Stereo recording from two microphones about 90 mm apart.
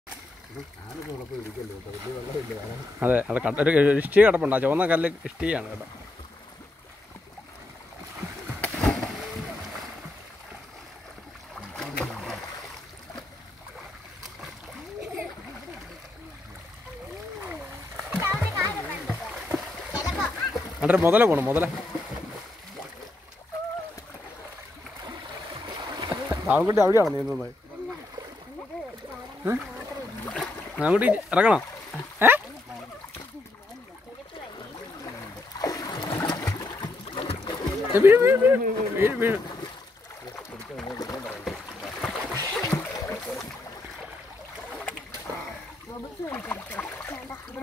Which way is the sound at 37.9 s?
25° right (ahead or behind).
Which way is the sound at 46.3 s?
25° left (ahead or behind).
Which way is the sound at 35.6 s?
45° left (ahead or behind).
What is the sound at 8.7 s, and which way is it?
Vehicle, 10° left (ahead or behind).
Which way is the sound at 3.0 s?
20° right (ahead or behind).